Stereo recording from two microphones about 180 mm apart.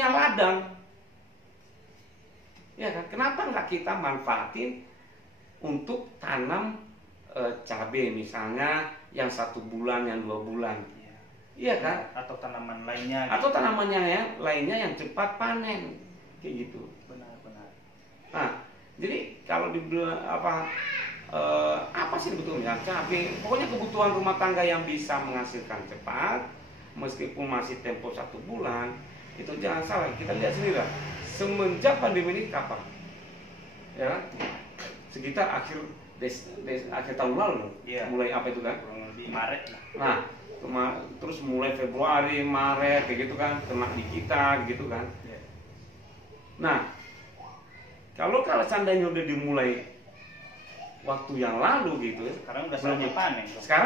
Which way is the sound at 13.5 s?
15° right (ahead or behind).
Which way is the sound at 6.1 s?
10° right (ahead or behind).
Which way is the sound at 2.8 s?
15° right (ahead or behind).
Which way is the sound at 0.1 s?
15° right (ahead or behind).